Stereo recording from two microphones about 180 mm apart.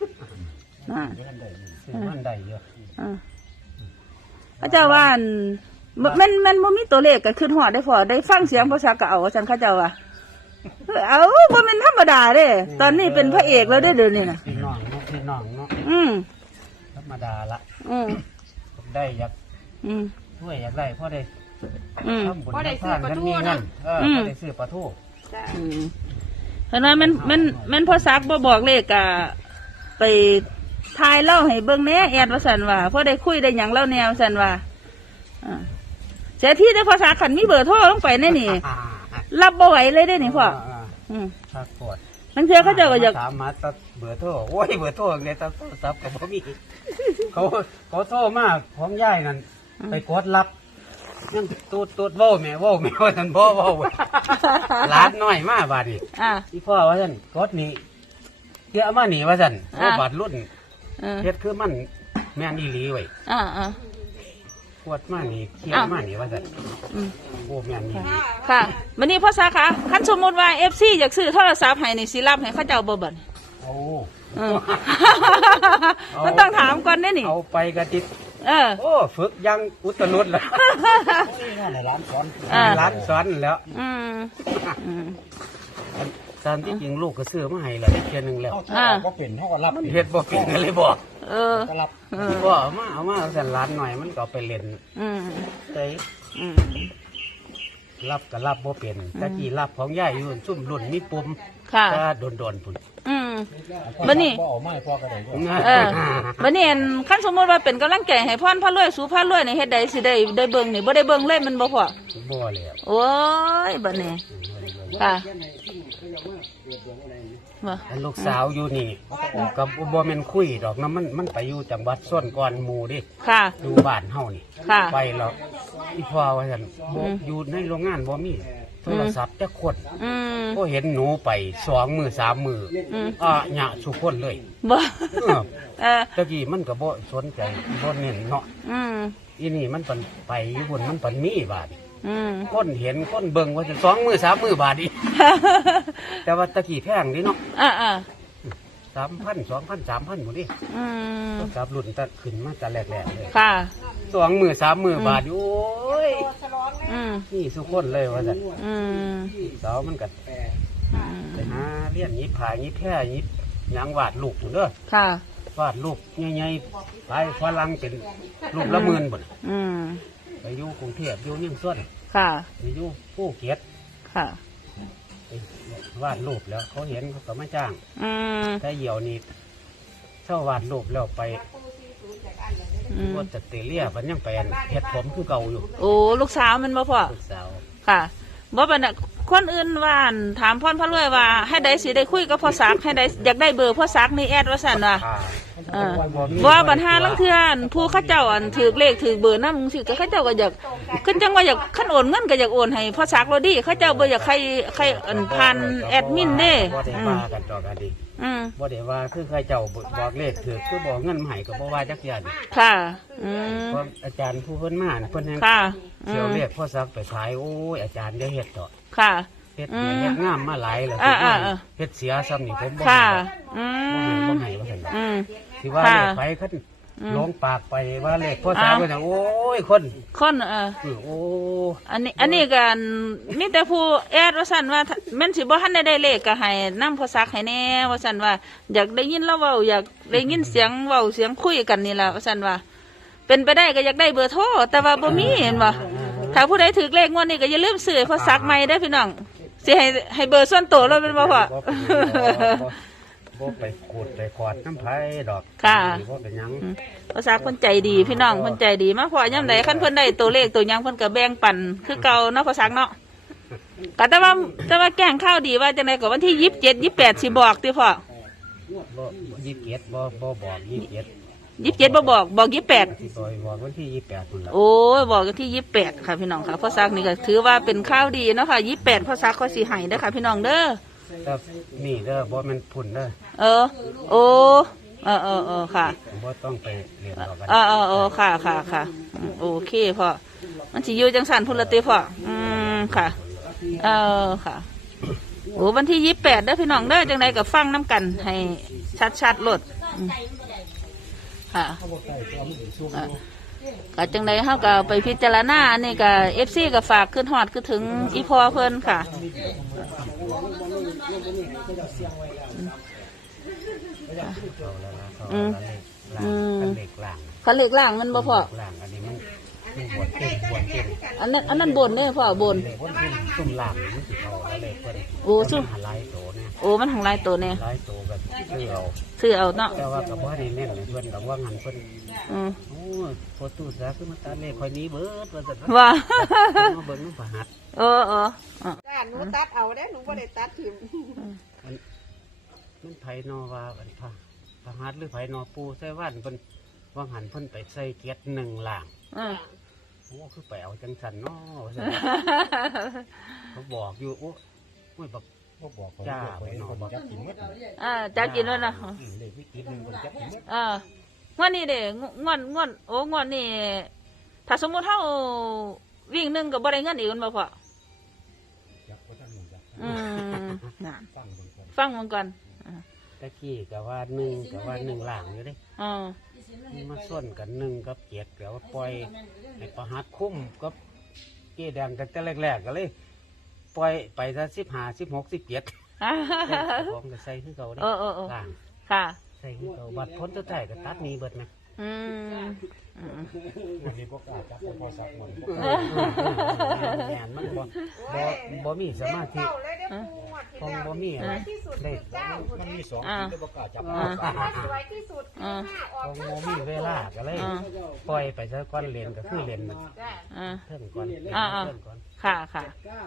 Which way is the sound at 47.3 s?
Centre (ahead or behind).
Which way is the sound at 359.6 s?
50° left (ahead or behind).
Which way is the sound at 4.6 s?
15° right (ahead or behind).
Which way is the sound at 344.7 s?
Centre (ahead or behind).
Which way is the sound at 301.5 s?
Centre (ahead or behind).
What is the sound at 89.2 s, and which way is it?
Speech, 35° left (ahead or behind).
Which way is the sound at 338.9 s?
50° right (ahead or behind).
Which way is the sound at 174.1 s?
10° left (ahead or behind).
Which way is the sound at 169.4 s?
10° left (ahead or behind).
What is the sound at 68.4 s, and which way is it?
A man's voice, centre (ahead or behind).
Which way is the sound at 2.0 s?
Centre (ahead or behind).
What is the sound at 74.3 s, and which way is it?
Speech, centre (ahead or behind).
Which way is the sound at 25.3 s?
10° left (ahead or behind).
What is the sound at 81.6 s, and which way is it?
Speech, 40° left (ahead or behind).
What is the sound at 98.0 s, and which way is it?
A woman's voice, centre (ahead or behind).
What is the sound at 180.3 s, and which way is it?
Speech, centre (ahead or behind).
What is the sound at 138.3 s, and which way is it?
Speech, centre (ahead or behind).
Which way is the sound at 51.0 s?
15° right (ahead or behind).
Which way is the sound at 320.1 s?
45° left (ahead or behind).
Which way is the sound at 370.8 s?
15° right (ahead or behind).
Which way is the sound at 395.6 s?
5° left (ahead or behind).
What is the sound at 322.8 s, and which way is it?
Speech, 45° left (ahead or behind).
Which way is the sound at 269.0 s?
Centre (ahead or behind).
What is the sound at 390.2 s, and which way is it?
Speech, 10° left (ahead or behind).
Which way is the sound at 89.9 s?
5° right (ahead or behind).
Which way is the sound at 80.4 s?
10° left (ahead or behind).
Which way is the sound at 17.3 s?
Centre (ahead or behind).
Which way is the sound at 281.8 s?
Centre (ahead or behind).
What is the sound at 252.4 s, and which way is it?
Speech, centre (ahead or behind).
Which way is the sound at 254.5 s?
Centre (ahead or behind).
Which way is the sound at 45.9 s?
5° right (ahead or behind).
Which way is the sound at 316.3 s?
25° left (ahead or behind).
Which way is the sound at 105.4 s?
Centre (ahead or behind).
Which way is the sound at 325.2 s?
20° left (ahead or behind).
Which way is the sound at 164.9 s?
20° left (ahead or behind).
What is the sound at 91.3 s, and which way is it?
Speech, 5° left (ahead or behind).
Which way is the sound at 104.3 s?
35° left (ahead or behind).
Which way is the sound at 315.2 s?
5° left (ahead or behind).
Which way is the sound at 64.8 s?
Centre (ahead or behind).